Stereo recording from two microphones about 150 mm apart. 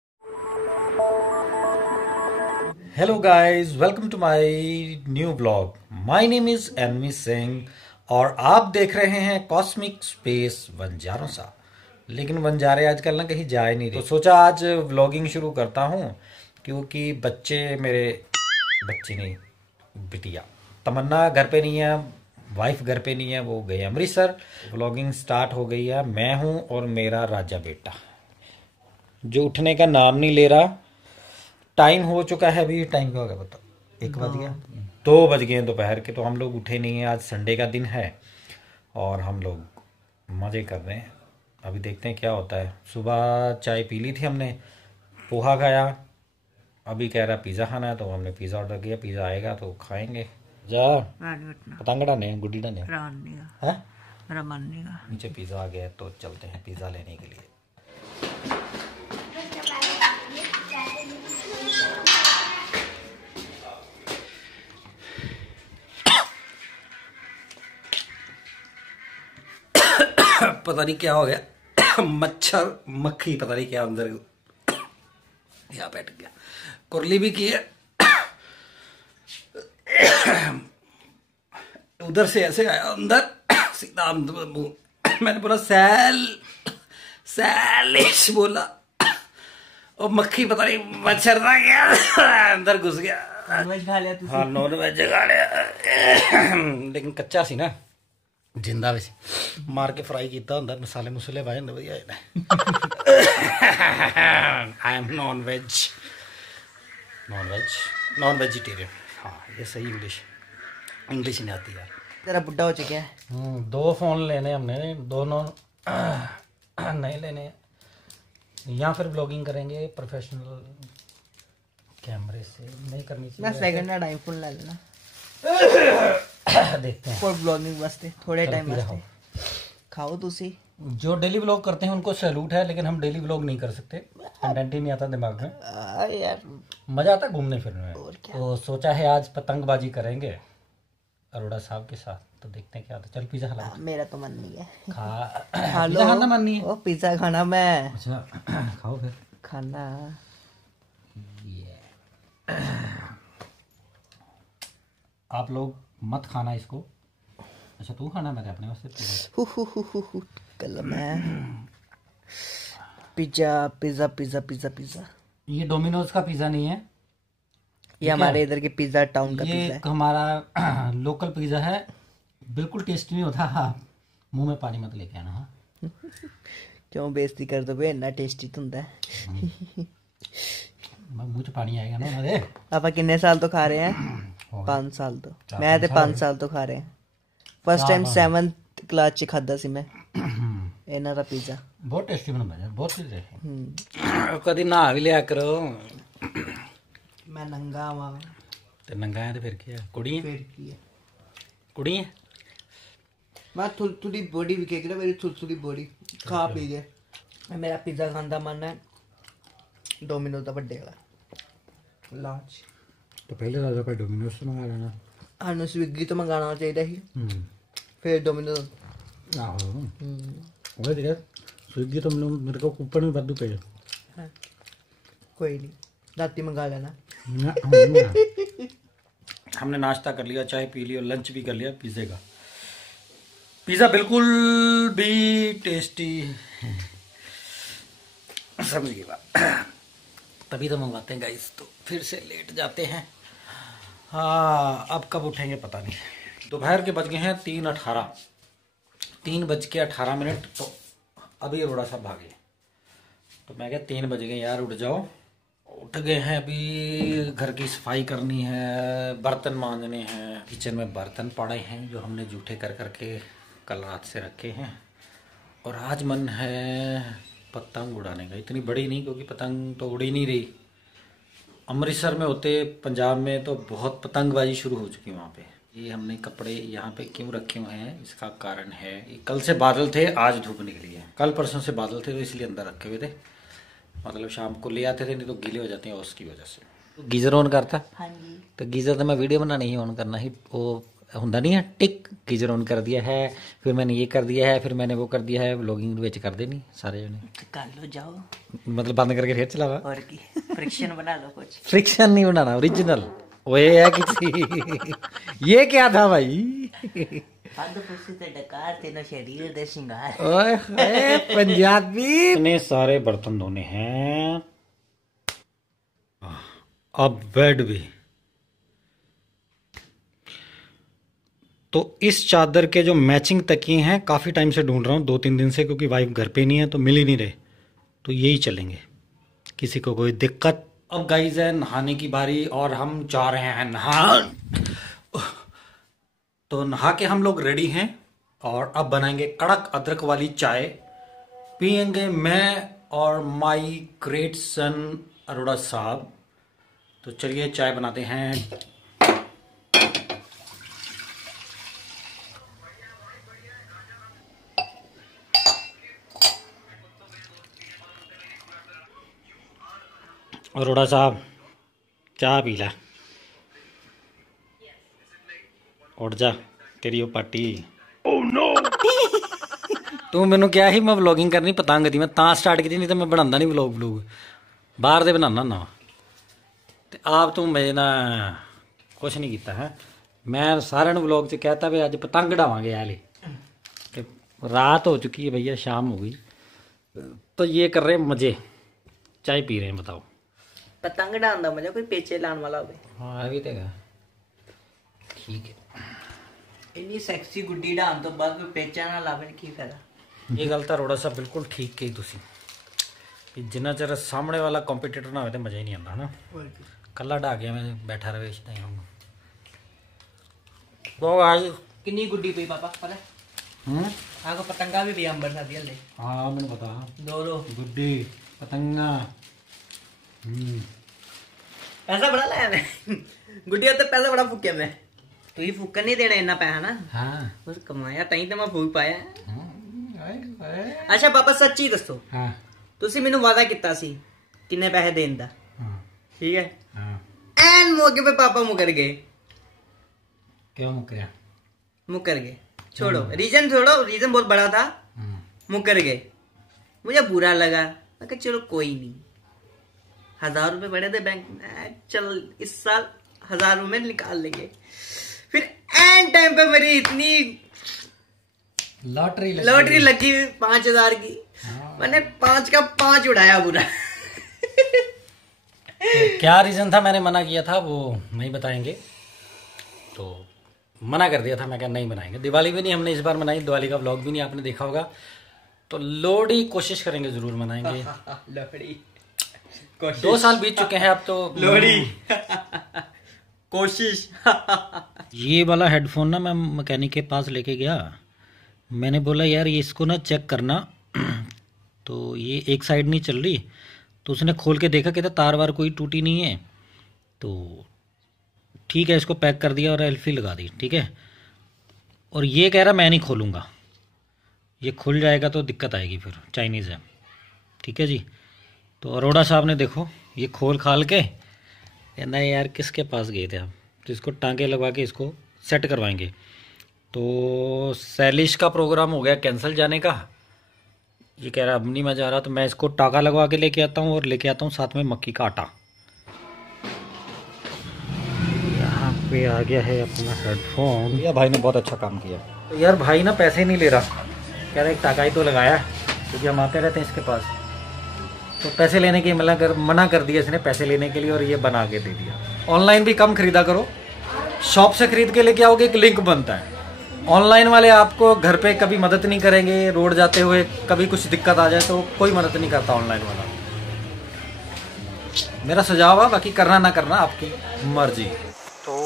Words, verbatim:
Hello guys, welcome to my new vlog. My name is N V Singh और आप देख रहे हैं कॉस्मिक स्पेस वंजारों सा। लेकिन वंजारे आजकल ना कहीं जा ही नहीं रहे, तो सोचा आज व्लॉगिंग शुरू करता हूं, क्योंकि बच्चे मेरे बच्चे नहीं बिटिया तमन्ना घर पे नहीं है, वाइफ घर पे नहीं है, वो गए अमृतसर। व्लॉगिंग स्टार्ट हो गई है। मैं हूं और मेरा राजा बेटा जो उठने का नाम नहीं ले रहा। टाइम हो चुका है, अभी टाइम क्या हो गया बताओ? एक बज गया, दो बज गए दोपहर के, तो हम लोग उठे नहीं हैं। आज संडे का दिन है और हम लोग मज़े कर रहे हैं। अभी देखते हैं क्या होता है। सुबह चाय पी ली थी हमने, पोहा खाया, अभी कह रहा पिज़्ज़ा खाना है, तो हमने पिज़्ज़ा ऑर्डर किया। पिज़्ज़ा आएगा तो खाएंगे। जा पतंग डाने गुड्डी डाने नीचे पिज़्ज़ा आ गया, तो चलते हैं पिज़्ज़ा लेने के लिए। पता नहीं क्या हो गया, मच्छर मक्खी पता नहीं क्या अंदर यहाँ बैठ गया। कुरली भी की है, उधर से ऐसे आया अंदर सीधा मुंह। मैंने बोला सैल सैलिश बोला, और मक्खी पता नहीं मच्छर था क्या अंदर घुस गया। नॉनवेज खा लिया? हाँ नॉन वेज खा लिया, लेकिन कच्चा सी ना, जिंदा वैसे मार के फ्राई किया अंदर मसाले मुसले पाए बढ़िया। I am non veg non veg non vegetarian. हाँ ये सही इंग्लिश इंग्लिश नहीं आती यार। तेरा बुढ़ा हो चुका है। दो फोन लेने हमने, दोनों नहीं लेने, या फिर ब्लॉगिंग करेंगे प्रोफेशनल कैमरे से, नहीं करनी चाहिए। सेकंड हैंड आईफोन ले लेना, देखते हैं फॉर ब्लॉगिंग वास्ते, थोड़े टाइम वास्ते खाओ तुसी। जो डेली व्लॉग करते हैं उनको सैल्यूट है, लेकिन हम डेली व्लॉग नहीं कर सकते, कंटेंट ही नहीं आता दिमाग में। आ, यार मजा आता है घूमने फिरने में। तो सोचा है आज पतंगबाजी करेंगे अरोड़ा साहब के साथ, तो देखते हैं क्या होता है। चल पिज्जा खा। मेरा तो मन नहीं है खा, खा लो। खाना मन नहीं है? ओ पिज्जा खाना मैं। अच्छा खाओ फिर। खाना ये आप लोग मत खाना इसको। अच्छा तू खाना, मैं अपने वास्ते कल मैं pizza pizza pizza pizza pizza. ये डोमिनोज का पिज्जा नहीं है, ये हमारे इधर के पिज्जा टाउन का पिज्जा है। हमारा लोकल पिज्जा है, बिल्कुल टेस्टी नहीं होता। हाँ मुंह में पानी मत लेके आना। हाँ क्यों बेइज्जती कर दो बे, इतना टेस्टी तो होता है। मुंह से पानी आएगा ना हमारे। आप कितने साल तो खा रहे हैं? पांच साल तो मैं ते पांच साल तो खा रहे हैं। फर्स्ट टाइम सेवंथ क्लास च खादा सी मैं इन्हां दा पिज्जा। बहुत टेस्टी बनदा है, बहुत टेस्टी। कदी नहा भी लिया करो। मैं नंगा वां ते नंगा है ते फिर क्या है? कुड़ी है? फिर की है? कुड़ी है? मैं थोड़ी थोड़ी बॉडी भी केक मेरी थोड़ी थोड़ी बॉडी खा पी के। मेरा पिज्जा खाने दा मन है डोमिनोज दा बड्डे वाला लार्ज। तो पहले राजा का डोमिनोज से मंगा लेना। हाँ स्विगी तो मंगाना चाहिए ही, फिर डोमिनोज। आहो वो देखा स्विगी तो मेरे को कूपन में बदू पे। हाँ कोई नहीं, राती मंगा लेना। हमने नाश्ता कर लिया, चाय पी लिया, लंच भी कर लिया पिज्जे का। पिज्जा बिल्कुल भी टेस्टी समझिए बात, तभी तो मंगवाते हैं गाइस। तो फिर से लेट जाते हैं। हाँ अब कब उठेंगे पता नहीं। दोपहर के बज गए हैं तीन अठारह तीन बज के अठारह मिनट। तो अभी अरोड़ा साहब भागे, तो मैं क्या तीन बज गए यार, उठ जाओ। उठ गए हैं, अभी घर की सफाई करनी है, बर्तन मांजने हैं। किचन में बर्तन पड़े हैं जो हमने जूठे कर करके कल रात से रखे हैं। और आज मन है पतंग उड़ाने का, इतनी बड़ी नहीं क्योंकि पतंग तो उड़ी नहीं रही। अमृतसर में होते पंजाब में तो बहुत पतंगबाजी शुरू हो चुकी है वहाँ पे। ये हमने कपड़े यहाँ पे क्यों रखे हुए हैं, इसका कारण है कल से बादल थे, आज धूप निकली है। कल परसों से बादल थे तो इसलिए अंदर रखे हुए थे। मतलब शाम को ले आते थे, नहीं तो गीले हो जाते हैं उसकी वजह से। तो गीज़र ऑन करता? हाँ जी। तो गीज़र तो मैं वीडियो बनाना ही ऑन करना ही वो होंदा नहीं है, टिक गीज़र ऑन कर दिया है, फिर मैंने ये कर दिया है, फिर मैंने वो कर दिया है, व्लॉगिंग विच कर देनी सारे जने कर लो जाओ, मतलब बंद करके फिर चलावा और की फ्रिक्शन बना लो। कुछ फ्रिक्शन नहीं बनाना, ओरिजिनल वो है किसी ये क्या था भाई? पंजाबी ने सारे बर्तन धोने हैं, अब बेड भी। तो इस चादर के जो मैचिंग तकिए हैं काफी टाइम से ढूंढ रहा हूँ, दो तीन दिन से, क्योंकि वाइफ घर पे नहीं है तो मिल ही नहीं रहे, तो यही चलेंगे, किसी को कोई दिक्कत। अब गाइस है नहाने की बारी और हम जा रहे हैं नहा। तो नहा के हम लोग रेडी हैं और अब बनाएंगे कड़क अदरक वाली चाय, पियेंगे मैं और माई ग्रेट सन अरोड़ा साहब। तो चलिए चाय बनाते हैं। अरोड़ा साहब चाय पी ला, उठ जा, तेरी वो पार्टी। oh, no. तू मैनू क्या ही मैं व्लॉगिंग करनी पतंग दी, मैं तां स्टार्ट की, नहीं तो मैं बनांदा नहीं व्लॉग व्लॉग बाहर दे बनाना ना। ते आप तू मेरे ना कुछ नहीं किया है। मैं सारे व्लॉग च कहता भी अज पतंग डावांगे हाले, ते रात हो चुकी है भैया, शाम हो गई, तो ये कर रहे हैं मजे, चाय पी रहे हैं। बताओ पतंग डाउन दा मजा कोई पेचे लाने वाला होवे। हां अभी तो ठीक है, इन्नी सेक्सी गुड्डी डाउन तो बाद कोई पेचा ना लावे की फायदा। ये गल तो अरोड़ा साहब बिल्कुल ठीक कही तुसी, कि जिन्ना चਿਰ सामने वाला कंपीटिटर ना हो तो मजा ही नहीं आता है ना। कल्ला ढा गया मैं बैठा रहे इस टाइम। तो आज कितनी गुड्डी पई पापा पता? हम्म आगो पतंगा भी पिया अंबर सादी ले। हां मैंने पता, दो दो गुड्डी पतंगा। हम्म पैसा बड़ा लाया मैं गुड्डिया तो पैसा बड़ा फूकिया मैं। तू ही फूकन नहीं देना इतना पैसा ना। हाँ बस कमाया तई तो मैं फूक पाया। हाँ। अच्छा पापा सच्ची दसो, हाँ तुसी मैनू वादा किया सी किन्ने पैसे देन दा, ठीक है? हाँ। एन मौके पे पापा मुकर गए। क्यों मुकरिया? मुकर गए, छोड़ो रीजन, छोड़ो रीजन बहुत बड़ा था, मुकर गए। मुझे बुरा लगा, मैं कहा चलो कोई नहीं, हजार रुपए पड़े थे बैंक में, चल इस साल हजार रुपए में निकाल लेंगे। फिर एंड टाइम पे मेरी इतनी लॉटरी लगी, लॉटरी लगी पांच हजार की। हाँ। मैंने पांच का पांच उड़ाया पूरा। तो क्या रीजन था मैंने मना किया था वो नहीं बताएंगे, तो मना कर दिया था, मैं क्या नहीं बनाएंगे। दिवाली भी नहीं हमने इस बार मनाई, दिवाली का व्लॉग भी नहीं आपने देखा होगा। तो लोहड़ी कोशिश करेंगे, जरूर मनाएंगे। लोहड़ी दो साल बीत चुके हैं अब तो। लोहड़ी कोशिश। ये वाला हेडफोन ना मैं मैकेनिक के पास लेके गया, मैंने बोला यार ये इसको ना चेक करना, तो ये एक साइड नहीं चल रही, तो उसने खोल के देखा, कहता तार वार कोई टूटी नहीं है, तो ठीक है इसको पैक कर दिया और एल्फी लगा दी, ठीक है। और ये कह रहा मैं नहीं खोलूँगा, ये खुल जाएगा तो दिक्कत आएगी, फिर चाइनीज़ है, ठीक है जी। तो अरोड़ा साहब ने देखो ये खोल खाल के कहना यार किसके पास गए थे आप, तो इसको टांगे लगवा के इसको सेट करवाएंगे। तो सैलिश का प्रोग्राम हो गया कैंसिल जाने का, ये कह रहा अब नहीं मैं जा रहा, तो मैं इसको टाका लगवा के लेके आता हूँ और लेके आता हूँ साथ में मक्की का आटा। यहाँ पे आ गया है अपना हेडफोन। या भाई ने बहुत अच्छा काम किया। तो यार भाई ना पैसे नहीं ले रहा, कह रहा एक टाका ही तो लगाया, क्योंकि हम आते रहते हैं इसके पास, तो पैसे लेने की मना कर मना कर दिया इसने पैसे लेने के लिए, और ये बना के दे दिया। ऑनलाइन भी कम खरीदा करो, शॉप से खरीद के लेके आओगे एक लिंक बनता है। ऑनलाइन वाले आपको घर पे कभी मदद नहीं करेंगे, रोड जाते हुए कभी कुछ दिक्कत आ जाए तो कोई मदद नहीं करता ऑनलाइन वाला। मेरा सुझाव है, बाकी करना ना करना आपकी मर्जी।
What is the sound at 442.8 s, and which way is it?
Speech, 25° right (ahead or behind).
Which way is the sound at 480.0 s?
Centre (ahead or behind).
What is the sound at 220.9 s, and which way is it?
Speech, 15° left (ahead or behind).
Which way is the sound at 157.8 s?
Centre (ahead or behind).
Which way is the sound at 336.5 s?
Centre (ahead or behind).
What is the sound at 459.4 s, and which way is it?
Speech, 30° right (ahead or behind).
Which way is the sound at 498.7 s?
5° right (ahead or behind).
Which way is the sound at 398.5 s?
90° right.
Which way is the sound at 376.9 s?
Centre (ahead or behind).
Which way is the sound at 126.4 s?
10° right (ahead or behind).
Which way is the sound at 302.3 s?
5° right (ahead or behind).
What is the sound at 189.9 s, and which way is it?
Beatboxing, centre (ahead or behind).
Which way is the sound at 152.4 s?
20° right (ahead or behind).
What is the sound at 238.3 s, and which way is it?
Speech, 5° right (ahead or behind).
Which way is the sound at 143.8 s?
15° right (ahead or behind).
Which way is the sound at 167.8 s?
20° right (ahead or behind).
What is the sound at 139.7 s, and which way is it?
Speech, 5° right (ahead or behind).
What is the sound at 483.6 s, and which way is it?
A man's voice, 15° right (ahead or behind).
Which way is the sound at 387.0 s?
5° right (ahead or behind).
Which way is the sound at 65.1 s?
Centre (ahead or behind).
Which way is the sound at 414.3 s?
10° right (ahead or behind).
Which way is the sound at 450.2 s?
30° right (ahead or behind).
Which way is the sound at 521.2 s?
5° right (ahead or behind).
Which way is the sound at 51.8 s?
70° right (ahead or behind).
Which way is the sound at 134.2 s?
20° right (ahead or behind).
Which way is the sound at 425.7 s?
20° right (ahead or behind).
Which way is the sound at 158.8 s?
20° right (ahead or behind).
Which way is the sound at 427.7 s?
25° right (ahead or behind).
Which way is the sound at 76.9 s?
Centre (ahead or behind).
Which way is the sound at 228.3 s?
Centre (ahead or behind).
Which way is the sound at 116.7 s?
Centre (ahead or behind).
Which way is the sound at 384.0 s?
5° right (ahead or behind).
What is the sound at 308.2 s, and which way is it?
Speech, 15° right (ahead or behind).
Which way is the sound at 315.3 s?
15° left (ahead or behind).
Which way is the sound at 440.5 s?
90° left.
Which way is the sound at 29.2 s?
50° right (ahead or behind).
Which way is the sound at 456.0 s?
30° right (ahead or behind).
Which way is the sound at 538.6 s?
Centre (ahead or behind).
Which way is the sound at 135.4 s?
20° right (ahead or behind).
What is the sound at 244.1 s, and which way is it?
Speech, 5° right (ahead or behind).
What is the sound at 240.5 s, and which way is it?
Speech, 10° right (ahead or behind).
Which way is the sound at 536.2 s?
5° right (ahead or behind).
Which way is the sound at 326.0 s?
Centre (ahead or behind).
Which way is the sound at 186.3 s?
15° right (ahead or behind).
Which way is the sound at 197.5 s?
Centre (ahead or behind).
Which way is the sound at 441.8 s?
30° right (ahead or behind).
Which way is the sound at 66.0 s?
5° left (ahead or behind).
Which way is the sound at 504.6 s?
Centre (ahead or behind).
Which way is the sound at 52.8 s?
15° right (ahead or behind).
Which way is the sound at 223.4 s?
15° left (ahead or behind).